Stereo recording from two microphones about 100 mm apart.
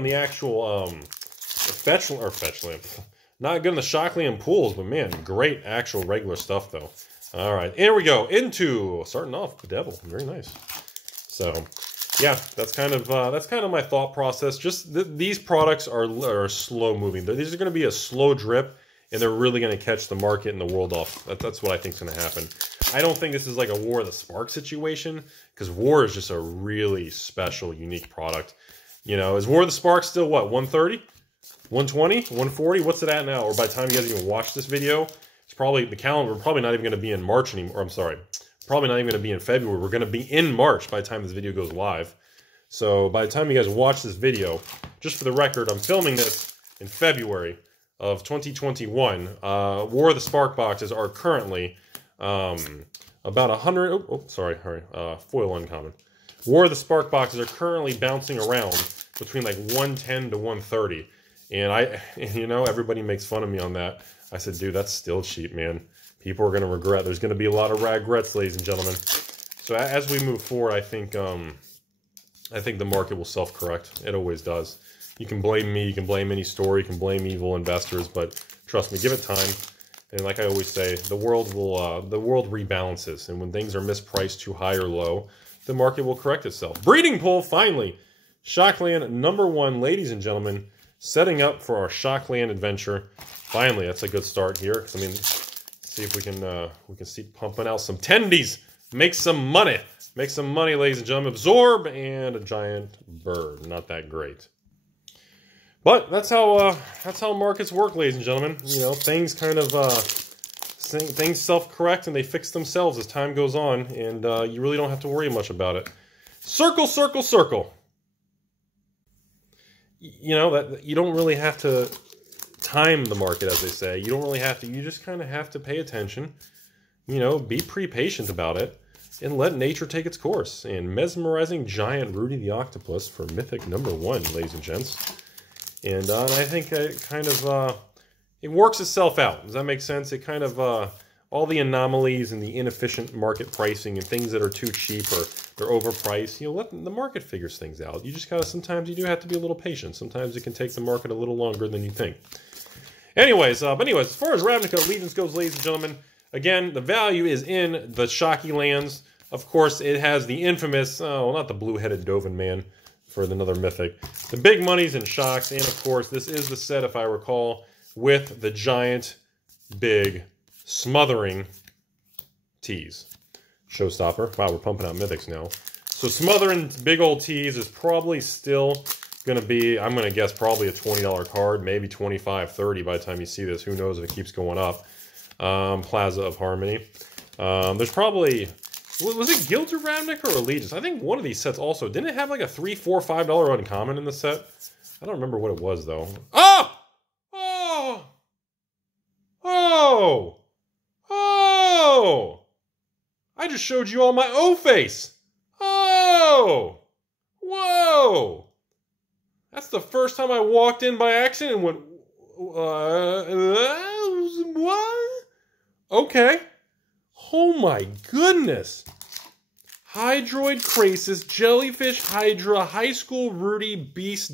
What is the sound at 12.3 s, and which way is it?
Speech, 25° right (ahead or behind).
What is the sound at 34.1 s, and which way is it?
Speech, 25° right (ahead or behind).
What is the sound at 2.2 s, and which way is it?
Speech, centre (ahead or behind).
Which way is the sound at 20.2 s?
10° right (ahead or behind).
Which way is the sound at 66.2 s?
20° right (ahead or behind).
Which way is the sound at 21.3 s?
5° right (ahead or behind).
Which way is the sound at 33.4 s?
40° right (ahead or behind).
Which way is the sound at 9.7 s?
30° right (ahead or behind).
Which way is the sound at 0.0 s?
25° left (ahead or behind).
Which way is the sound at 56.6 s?
25° right (ahead or behind).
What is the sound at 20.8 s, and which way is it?
Speech, 10° left (ahead or behind).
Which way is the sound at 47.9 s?
Centre (ahead or behind).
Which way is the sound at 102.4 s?
25° right (ahead or behind).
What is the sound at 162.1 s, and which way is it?
Speech, 30° right (ahead or behind).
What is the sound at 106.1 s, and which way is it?
Speech, 35° left (ahead or behind).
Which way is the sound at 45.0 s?
10° right (ahead or behind).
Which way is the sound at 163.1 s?
60° right (ahead or behind).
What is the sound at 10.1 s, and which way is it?
Speech, 15° right (ahead or behind).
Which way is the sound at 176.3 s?
15° right (ahead or behind).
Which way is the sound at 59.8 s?
10° left (ahead or behind).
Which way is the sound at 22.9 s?
20° right (ahead or behind).